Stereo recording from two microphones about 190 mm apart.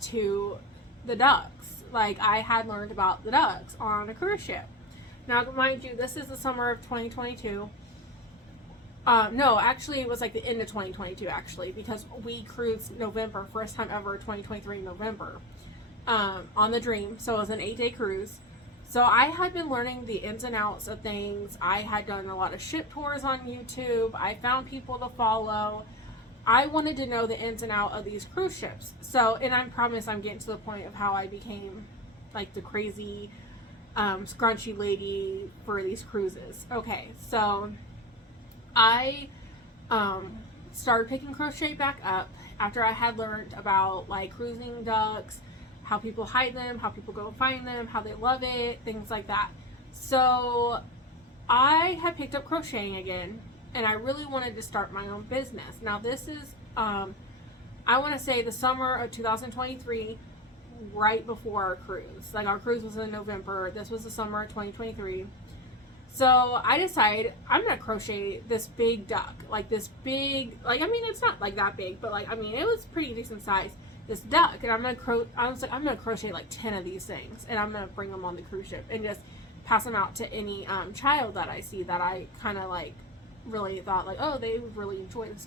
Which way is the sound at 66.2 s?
20° left (ahead or behind).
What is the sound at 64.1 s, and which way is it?
Speech, 20° left (ahead or behind).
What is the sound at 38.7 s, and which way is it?
A woman's voice, 15° left (ahead or behind).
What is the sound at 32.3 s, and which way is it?
A woman's voice, 15° left (ahead or behind).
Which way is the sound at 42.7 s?
20° left (ahead or behind).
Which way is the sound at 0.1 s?
20° left (ahead or behind).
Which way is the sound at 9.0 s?
20° left (ahead or behind).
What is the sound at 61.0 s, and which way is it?
A woman's voice, 20° left (ahead or behind).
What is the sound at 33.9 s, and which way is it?
A woman's voice, 15° left (ahead or behind).